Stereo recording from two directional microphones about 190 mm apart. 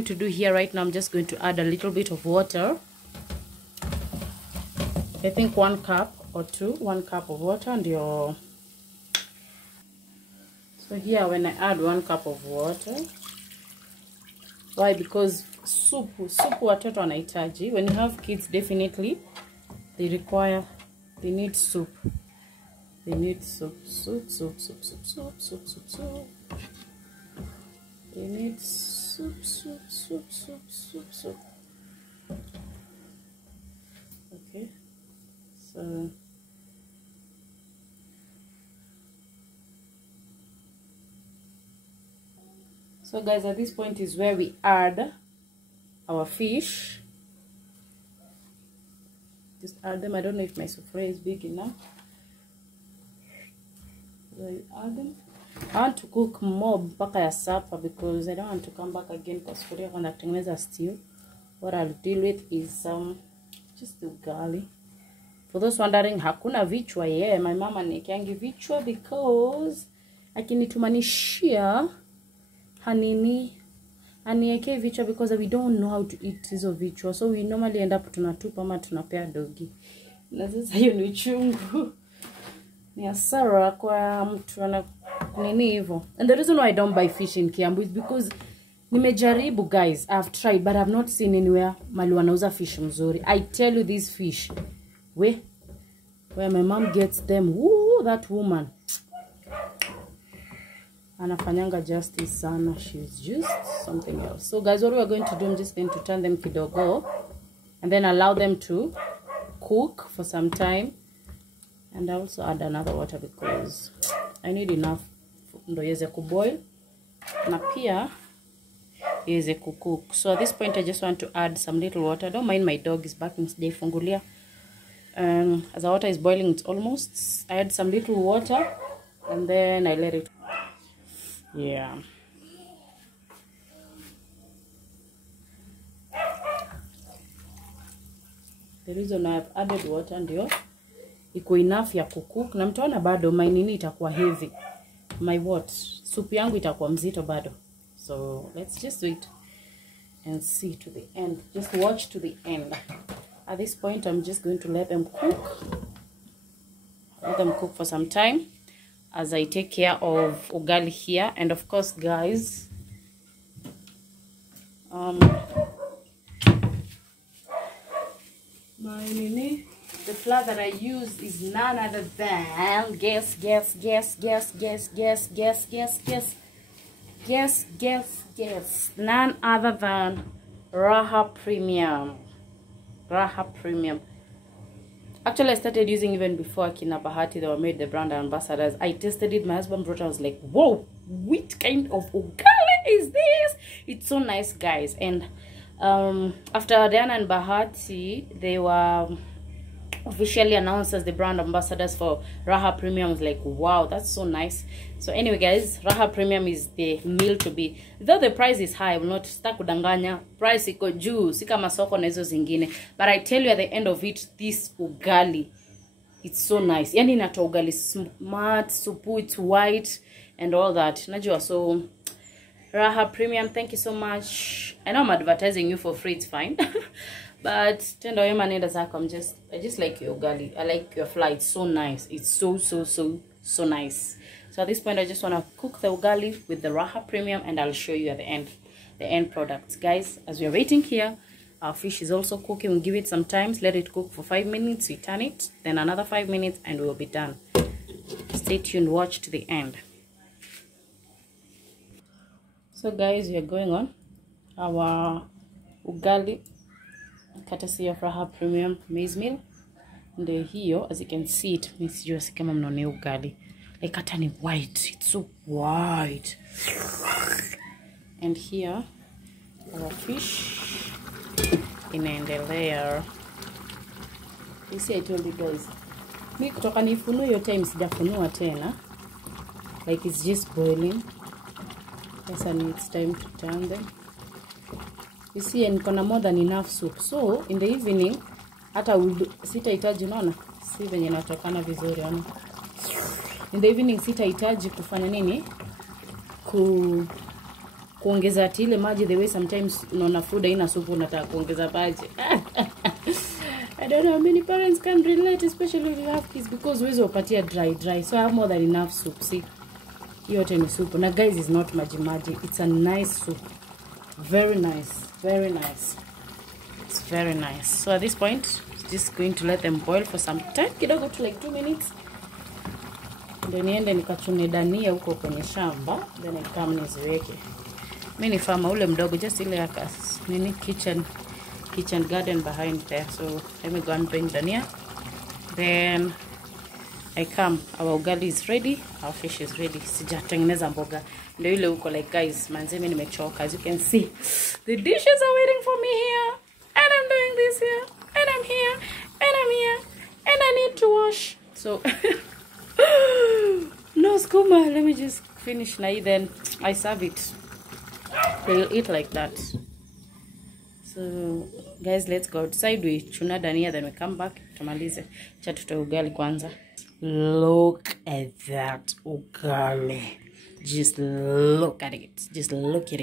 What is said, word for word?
To do here right now, I'm just going to add a little bit of water. I think one cup or two, one cup of water, and your. So here, when I add one cup of water, why? Because soup, soup watoto wanahitaji. When you have kids, definitely they require, they need soup. They need soup, soup, soup, soup, soup, soup, soup, soup, soup. They need soup, soup, soup, soup, soup, soup. Okay, so so guys, at this point is where we add our fish. Just add them. I don't know if my souffle is big enough. So you add them. I want to cook more mpaka ya supper because I don't want to come back again for sufuria when I tengeneza stew. What I'll deal with is um just the ugali. For those wondering, hakuna vichwa. Yeah, my mama nikiangi vichwa because akinitumanishia hanini anieke vichwa because we don't know how to eat hizo vichwa. So we normally end up tunatupa ama tunapea dogi. Na sasa hiyo ni chungu. Ni hasara kwa mtu ana nini hivyo. And the reason why I don't buy fish in Kiambu is because nimejaribu guys, I've tried but I've not seen anywhere mali wanauza fish mzuri. I tell you, these fish where where my mom gets them, woo, that woman anafanyanga justice sana. She's just something else. So guys, what we are going to do, I'm just going to turn them kidogo and then allow them to cook for some time. And I also add another water because I need enough ndo yeze kuboil na pia yeze kucook. So at this point I just want to add some little water. Don't mind my dog is barking today, fungulia. Um, as the water is boiling, it's almost, I add some little water and then I let it. Yeah. The reason I've added water ndio iko enough ya kucook. Na mtaona bado my nini itakuwa heavy. My what? Soup yangu itakuwa mzito bado. So let's just wait and see to the end. Just watch to the end. At this point, I'm just going to let them cook. Let them cook for some time as I take care of ugali here. And of course, guys, um, my nini, the flour that I use is none other than guess, guess, guess, guess, guess, guess, guess, guess, guess, guess, guess, guess, none other than Raha Premium. Raha Premium. Actually, I started using even before Akina Bahati. They were made the brand ambassadors. I tested it. My husband brought it. I was like, whoa, what kind of ugali is this? It's so nice, guys. And um after Diana and Bahati, they were officially announced as the brand ambassadors for Raha Premium. I was like, wow, that's so nice. So anyway, guys, Raha Premium is the meal to be. Though the price is high, I will not start kudanganya. Price iko juu, si kama soko na hizo zingine. But I tell you, at the end of it, this ugali, it's so nice. Yani inatoa ugali smart, supu, it's white and all that. Najua, so Raha Premium, thank you so much. I know I'm advertising you for free, it's fine. But tendo wema nenda zako, I'm just I just like your ugali. I like your fly. It's so nice. It's so so so so nice. So at this point, I just want to cook the ugali with the Raha Premium, and I'll show you at the end the end products, guys. As we are waiting here, our fish is also cooking. We'll give it some time, let it cook for five minutes. We turn it, then another five minutes, and we'll be done. Stay tuned. Watch to the end. So guys, we are going on our ugali, courtesy of Raha Premium maize meal. And here, as you can see it, Miss Josie kama mnone ugali. Like katani white. It's so white. And here, our fish inaendelea. You see, I told you guys. Mi kutoka nifunue your time sijafunua tena. Like it's just boiling. Yes, and it's time to turn them. You see, and kuna more than enough soup. So in the evening, hata sitahitaji, unaona, si venye inatokana vizuri, unaona. In the evening sitahitaji kufanya nini, ku kuongeza ati ile maji. The way sometimes unaona food haina soup unataka kuongeza maji. I don't know how many parents can relate, especially if you have kids, because wewe upatia dry dry. So I have more than enough soup. See, yote ni soup. Na guys, is not maji maji. It's a nice soup. Very nice. Very nice. It's very nice. So at this point, just going to let them boil for some time. Kidogo to like two minutes. Then niende nikachune dania huko kwenye shamba. Then I come niziweke. Mimi ni farmer ule mdogo, just ile yaka nini kitchen kitchen garden behind there. So let me go and bring dania. Then I come. Our ugali is ready. Our fish is ready. Sijatengeneza mboga. Ndio ile huko, like guys, manze mimi nimechoka. As you can see, the dishes are waiting for me here. And I'm doing this here. And I'm here. And I'm here. And I need to wash. So no skuma. Let me just finish now. Then I serve it. They'll eat like that. So guys, let's go outside. We chuna dania, then we come back. Tumalize chatuta ugali kwanza. Look at that ugali. Just look at it. Just look at it.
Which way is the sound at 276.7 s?
25° right (ahead or behind).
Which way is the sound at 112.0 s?
25° right (ahead or behind).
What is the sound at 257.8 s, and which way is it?
Speech, 30° right (ahead or behind).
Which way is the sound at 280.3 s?
35° right (ahead or behind).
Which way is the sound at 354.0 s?
5° left (ahead or behind).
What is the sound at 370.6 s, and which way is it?
Speech, 25° left (ahead or behind).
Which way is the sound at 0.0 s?
5° left (ahead or behind).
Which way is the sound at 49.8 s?
20° right (ahead or behind).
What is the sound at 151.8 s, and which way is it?
Speech, 30° right (ahead or behind).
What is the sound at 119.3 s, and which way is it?
Speech, 5° left (ahead or behind).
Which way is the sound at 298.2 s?
45° right (ahead or behind).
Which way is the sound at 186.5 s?
5° left (ahead or behind).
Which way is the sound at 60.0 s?
20° right (ahead or behind).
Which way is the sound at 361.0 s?
5° left (ahead or behind).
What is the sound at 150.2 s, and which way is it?
Speech, 20° right (ahead or behind).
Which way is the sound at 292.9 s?
30° right (ahead or behind).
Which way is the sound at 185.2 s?
5° left (ahead or behind).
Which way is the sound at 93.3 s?
20° right (ahead or behind).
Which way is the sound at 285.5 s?
25° right (ahead or behind).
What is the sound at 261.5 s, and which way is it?
Speech, 5° right (ahead or behind).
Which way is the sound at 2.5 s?
25° right (ahead or behind).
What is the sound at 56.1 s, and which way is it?
Speech, 25° right (ahead or behind).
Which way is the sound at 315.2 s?
45° right (ahead or behind).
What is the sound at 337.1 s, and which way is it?
Speech, centre (ahead or behind).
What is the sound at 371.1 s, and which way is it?
Speech, 10° left (ahead or behind).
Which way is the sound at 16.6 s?
25° right (ahead or behind).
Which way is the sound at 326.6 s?
25° right (ahead or behind).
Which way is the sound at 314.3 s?
30° right (ahead or behind).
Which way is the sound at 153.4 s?
20° right (ahead or behind).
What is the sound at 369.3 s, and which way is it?
Speech, 15° left (ahead or behind).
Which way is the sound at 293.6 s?
30° right (ahead or behind).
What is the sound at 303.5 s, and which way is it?
Speech, 35° right (ahead or behind).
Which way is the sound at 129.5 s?
15° right (ahead or behind).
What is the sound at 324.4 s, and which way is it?
Speech, 20° right (ahead or behind).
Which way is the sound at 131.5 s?
25° right (ahead or behind).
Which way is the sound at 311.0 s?
25° right (ahead or behind).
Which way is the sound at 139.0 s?
35° right (ahead or behind).